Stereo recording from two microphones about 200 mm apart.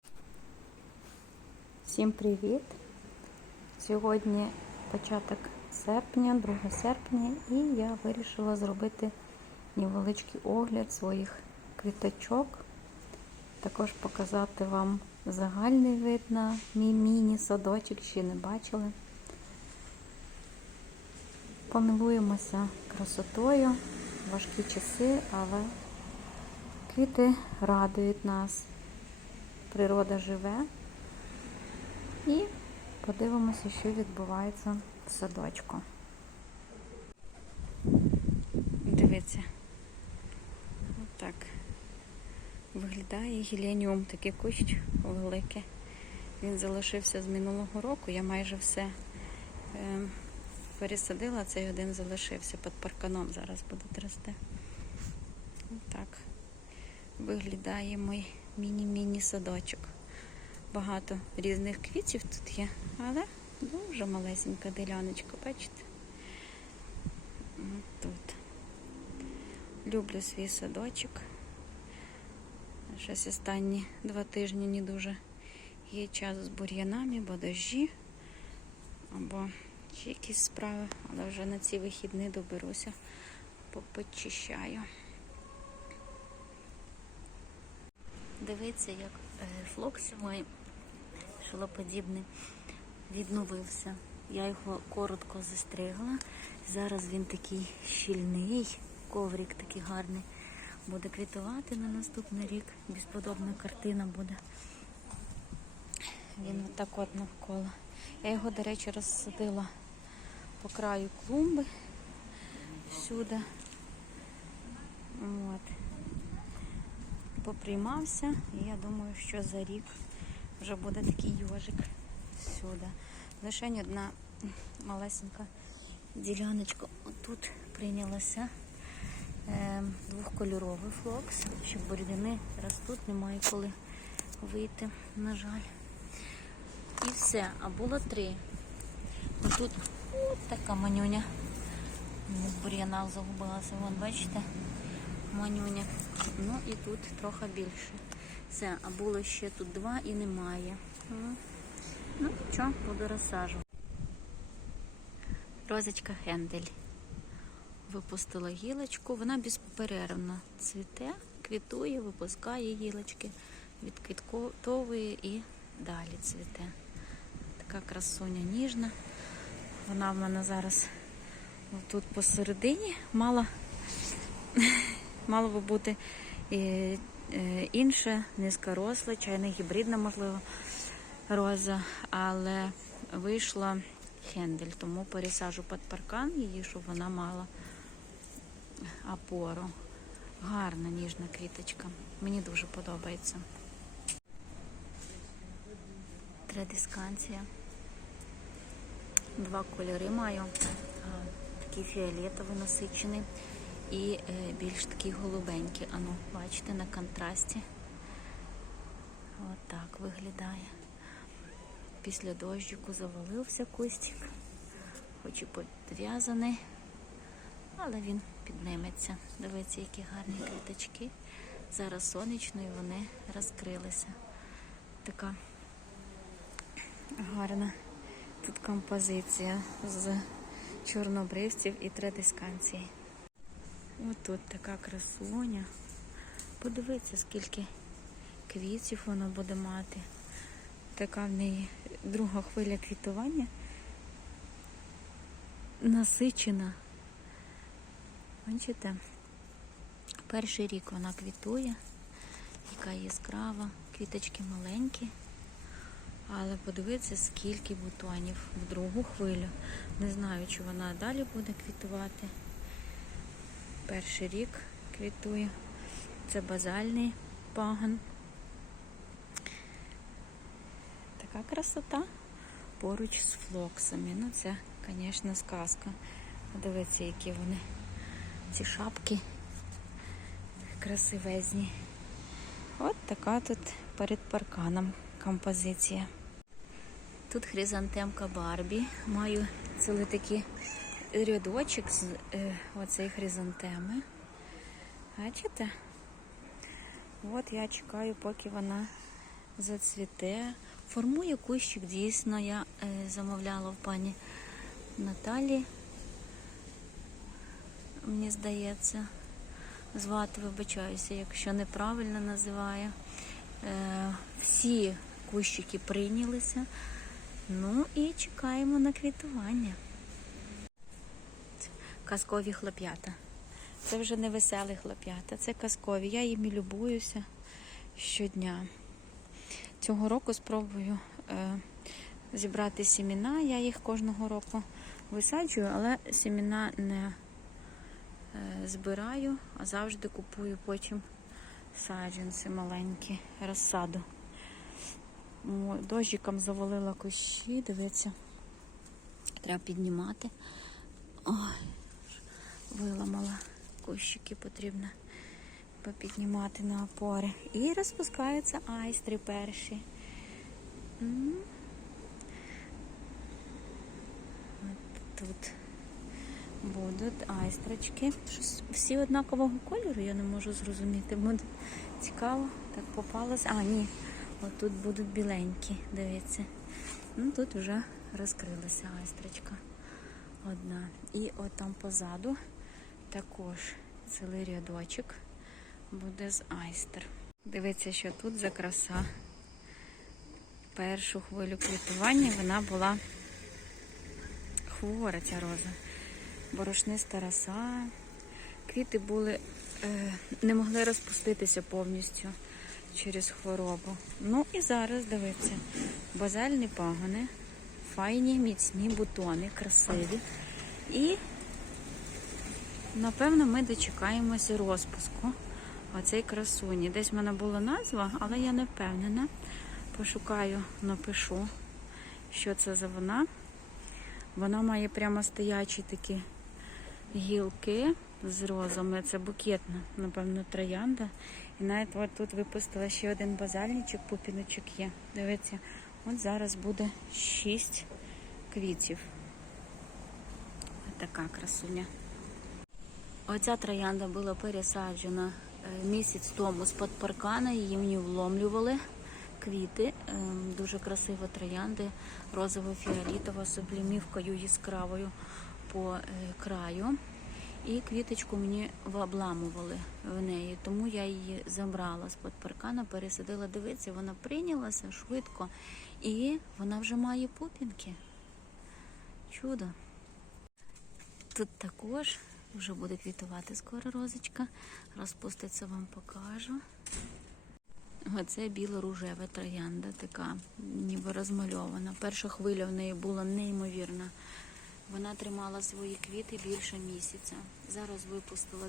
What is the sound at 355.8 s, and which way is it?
Speech, 10° right (ahead or behind).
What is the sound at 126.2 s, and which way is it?
Speech, 30° right (ahead or behind).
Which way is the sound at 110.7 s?
Centre (ahead or behind).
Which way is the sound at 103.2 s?
10° right (ahead or behind).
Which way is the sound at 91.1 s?
10° right (ahead or behind).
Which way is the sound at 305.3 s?
5° right (ahead or behind).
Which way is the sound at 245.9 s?
5° right (ahead or behind).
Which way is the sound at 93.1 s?
10° right (ahead or behind).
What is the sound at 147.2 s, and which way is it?
Speech, centre (ahead or behind).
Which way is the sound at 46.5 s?
5° left (ahead or behind).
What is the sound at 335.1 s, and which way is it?
Speech, 10° right (ahead or behind).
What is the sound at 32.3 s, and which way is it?
Speech, 20° left (ahead or behind).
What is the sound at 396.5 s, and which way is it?
Speech, 10° right (ahead or behind).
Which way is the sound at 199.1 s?
10° right (ahead or behind).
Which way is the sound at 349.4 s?
25° right (ahead or behind).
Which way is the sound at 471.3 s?
Centre (ahead or behind).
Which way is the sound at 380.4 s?
10° right (ahead or behind).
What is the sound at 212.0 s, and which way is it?
Speech, centre (ahead or behind).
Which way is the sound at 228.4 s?
10° right (ahead or behind).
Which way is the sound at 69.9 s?
5° right (ahead or behind).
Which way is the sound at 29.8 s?
15° left (ahead or behind).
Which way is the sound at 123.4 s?
Centre (ahead or behind).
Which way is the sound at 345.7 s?
5° right (ahead or behind).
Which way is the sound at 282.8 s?
Centre (ahead or behind).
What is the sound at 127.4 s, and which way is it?
A woman's voice, 10° right (ahead or behind).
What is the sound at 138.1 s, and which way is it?
Speech, 25° right (ahead or behind).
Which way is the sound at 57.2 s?
5° right (ahead or behind).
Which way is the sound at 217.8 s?
10° right (ahead or behind).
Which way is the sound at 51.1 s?
Centre (ahead or behind).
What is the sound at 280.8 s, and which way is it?
Speech, 10° right (ahead or behind).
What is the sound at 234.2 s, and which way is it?
Speech, 5° right (ahead or behind).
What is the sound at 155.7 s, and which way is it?
Speech, 5° right (ahead or behind).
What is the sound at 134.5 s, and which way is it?
A woman's voice, 5° right (ahead or behind).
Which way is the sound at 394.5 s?
5° right (ahead or behind).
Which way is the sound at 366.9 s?
10° right (ahead or behind).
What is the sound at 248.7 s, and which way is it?
Speech, 10° right (ahead or behind).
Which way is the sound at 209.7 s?
5° right (ahead or behind).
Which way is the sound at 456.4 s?
5° right (ahead or behind).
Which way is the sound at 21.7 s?
20° left (ahead or behind).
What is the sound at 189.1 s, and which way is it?
Speech, 5° left (ahead or behind).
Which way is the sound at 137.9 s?
10° right (ahead or behind).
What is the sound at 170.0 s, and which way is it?
Speech, 5° right (ahead or behind).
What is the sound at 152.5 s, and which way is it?
Speech, 10° right (ahead or behind).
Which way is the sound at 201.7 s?
10° right (ahead or behind).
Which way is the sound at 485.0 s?
Centre (ahead or behind).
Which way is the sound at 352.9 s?
10° right (ahead or behind).